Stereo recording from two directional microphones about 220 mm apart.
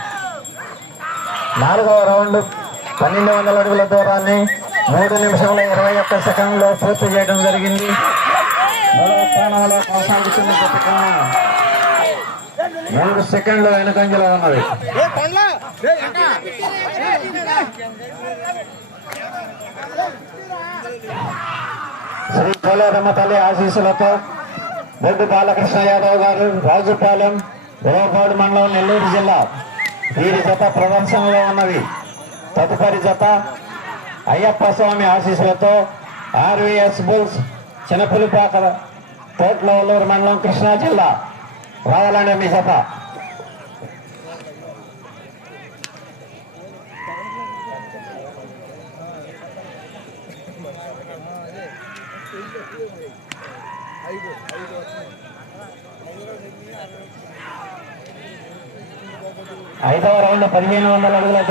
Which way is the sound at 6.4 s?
10° left (ahead or behind).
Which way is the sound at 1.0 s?
5° left (ahead or behind).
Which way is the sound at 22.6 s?
35° right (ahead or behind).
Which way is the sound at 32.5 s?
35° right (ahead or behind).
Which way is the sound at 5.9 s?
5° right (ahead or behind).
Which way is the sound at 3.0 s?
20° left (ahead or behind).